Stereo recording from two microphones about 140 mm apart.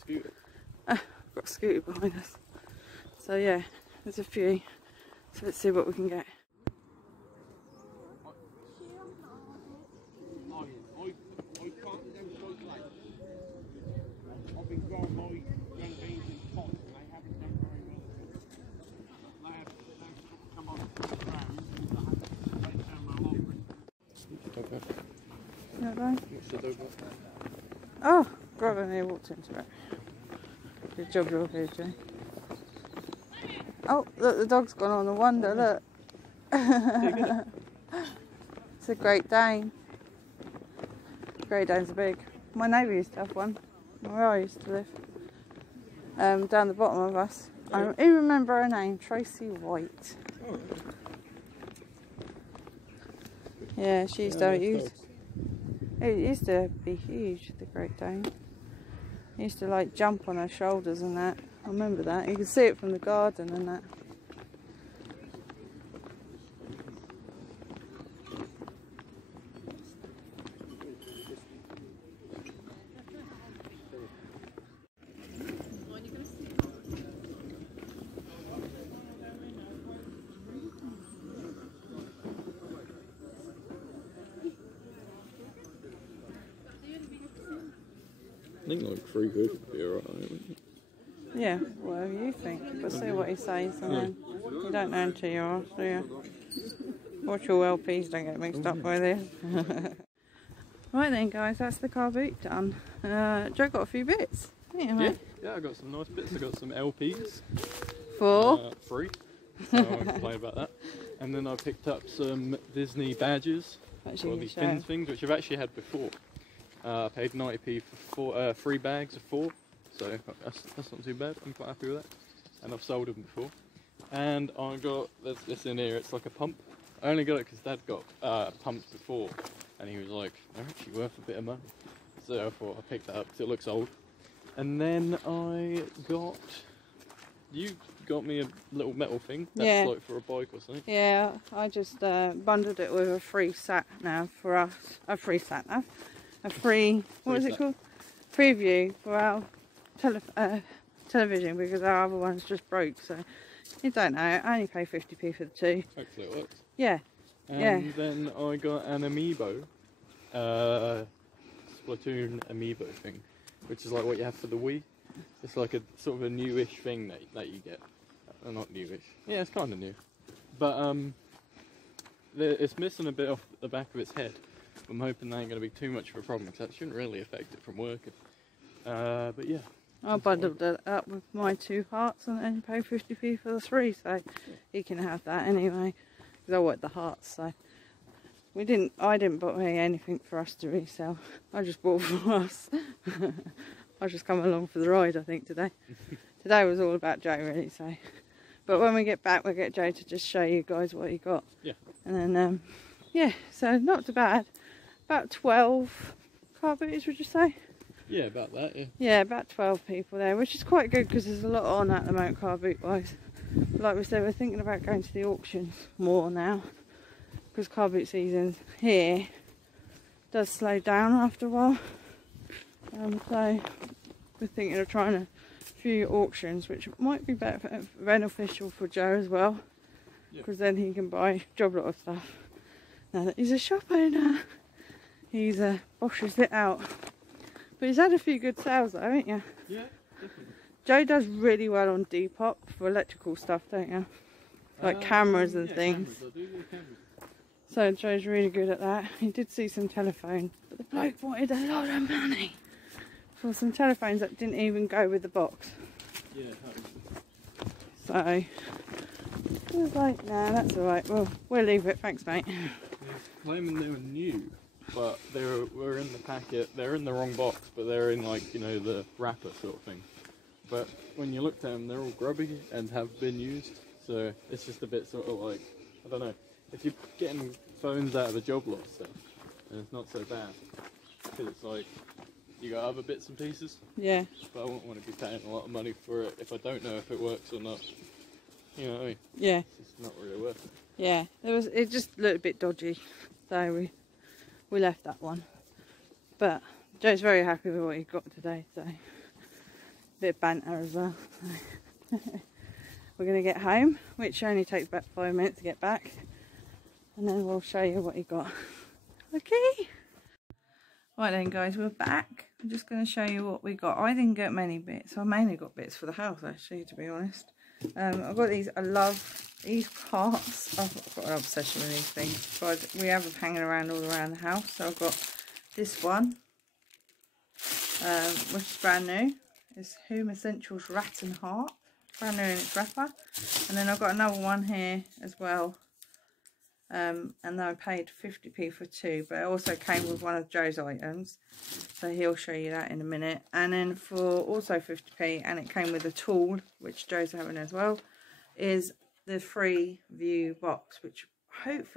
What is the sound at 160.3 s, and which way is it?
Speech, 5° right (ahead or behind).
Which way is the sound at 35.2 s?
5° left (ahead or behind).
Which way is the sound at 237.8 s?
Centre (ahead or behind).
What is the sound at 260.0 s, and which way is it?
Speech, 15° right (ahead or behind).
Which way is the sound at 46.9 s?
Centre (ahead or behind).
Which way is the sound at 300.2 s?
15° right (ahead or behind).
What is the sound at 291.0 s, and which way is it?
Speech, 40° left (ahead or behind).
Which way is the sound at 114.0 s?
40° left (ahead or behind).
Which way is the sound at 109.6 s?
50° left (ahead or behind).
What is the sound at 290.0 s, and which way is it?
Speech, 20° right (ahead or behind).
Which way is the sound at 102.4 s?
25° right (ahead or behind).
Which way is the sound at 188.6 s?
5° left (ahead or behind).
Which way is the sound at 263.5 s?
90° right.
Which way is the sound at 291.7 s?
10° left (ahead or behind).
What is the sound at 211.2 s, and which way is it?
Speech, centre (ahead or behind).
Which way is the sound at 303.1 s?
20° right (ahead or behind).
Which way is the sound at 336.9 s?
Centre (ahead or behind).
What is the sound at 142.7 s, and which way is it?
Speech, 5° left (ahead or behind).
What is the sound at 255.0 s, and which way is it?
Speech, 15° right (ahead or behind).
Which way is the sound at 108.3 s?
Centre (ahead or behind).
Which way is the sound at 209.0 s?
5° right (ahead or behind).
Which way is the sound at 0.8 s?
Centre (ahead or behind).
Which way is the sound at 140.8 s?
40° left (ahead or behind).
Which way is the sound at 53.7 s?
Centre (ahead or behind).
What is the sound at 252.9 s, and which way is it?
Speech, 15° right (ahead or behind).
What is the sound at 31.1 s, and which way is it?
Speech, centre (ahead or behind).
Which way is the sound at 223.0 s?
Centre (ahead or behind).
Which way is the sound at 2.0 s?
5° right (ahead or behind).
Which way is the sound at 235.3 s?
Centre (ahead or behind).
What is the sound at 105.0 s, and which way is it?
Speech, 15° right (ahead or behind).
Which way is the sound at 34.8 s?
5° left (ahead or behind).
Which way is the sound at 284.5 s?
10° right (ahead or behind).